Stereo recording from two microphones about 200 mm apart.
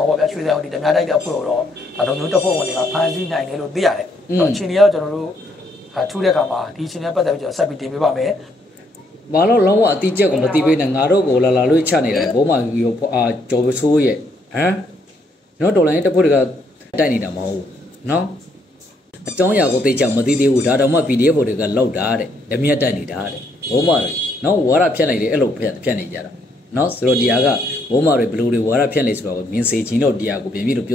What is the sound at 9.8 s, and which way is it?
Speech, 10° right (ahead or behind).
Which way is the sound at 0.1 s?
Centre (ahead or behind).